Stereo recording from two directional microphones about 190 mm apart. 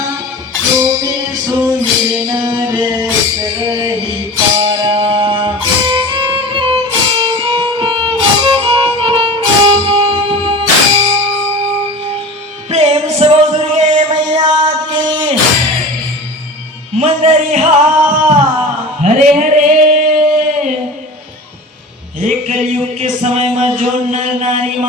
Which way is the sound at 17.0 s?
35° right (ahead or behind).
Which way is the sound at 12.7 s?
35° right (ahead or behind).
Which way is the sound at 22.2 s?
40° right (ahead or behind).